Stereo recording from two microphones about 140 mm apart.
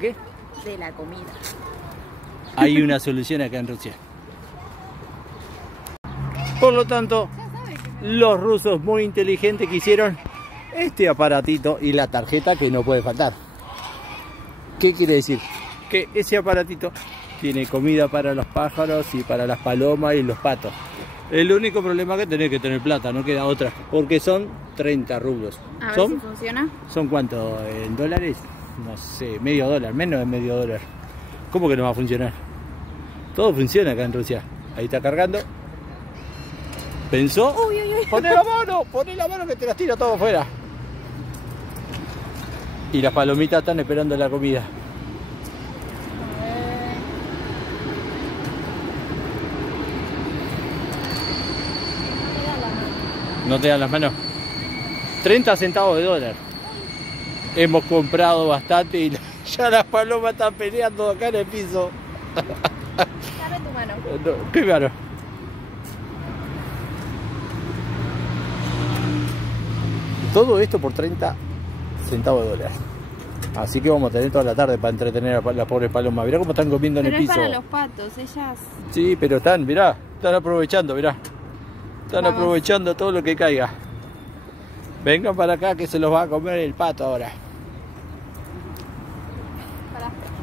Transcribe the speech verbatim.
¿Qué? De la comida. Hay una solución acá en Rusia. Por lo tanto, los rusos muy inteligentes que hicieron este aparatito y la tarjeta que no puede faltar. ¿Qué quiere decir? Que ese aparatito tiene comida para los pájaros y para las palomas y los patos. El único problema es que tenés que tener plata, no queda otra, porque son treinta rublos. A ver ¿Son? si funciona. ¿Son cuánto en dólares? No sé, medio dólar, menos de medio dólar. ¿Cómo que no va a funcionar? Todo funciona acá en Rusia. Ahí está cargando. ¿Pensó? Uy, uy, uy. Poné la mano, poné la mano que te las tira todo afuera. Y las palomitas están esperando la comida. No te dan las manos. treinta centavos de dólar. Hemos comprado bastante y ya las palomas están peleando acá en el piso. Dame tu mano. No, ¿qué mano? Todo esto por treinta centavos de dólar. Así que vamos a tener toda la tarde para entretener a las pobres palomas. Mirá cómo están comiendo en el piso. Pero es para los patos, ellas. Sí, pero están, mirá, están aprovechando, mirá. Están Vamos. aprovechando todo lo que caiga. Vengan para acá que se los va a comer el pato ahora.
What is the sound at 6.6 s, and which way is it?
Speech, 10° left (ahead or behind).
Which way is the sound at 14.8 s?
25° left (ahead or behind).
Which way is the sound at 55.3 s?
10° left (ahead or behind).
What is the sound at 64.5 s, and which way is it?
Speech, 10° left (ahead or behind).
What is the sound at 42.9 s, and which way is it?
Speech, 5° left (ahead or behind).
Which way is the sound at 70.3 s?
20° left (ahead or behind).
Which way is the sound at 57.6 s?
5° left (ahead or behind).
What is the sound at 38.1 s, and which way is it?
Speech, 10° left (ahead or behind).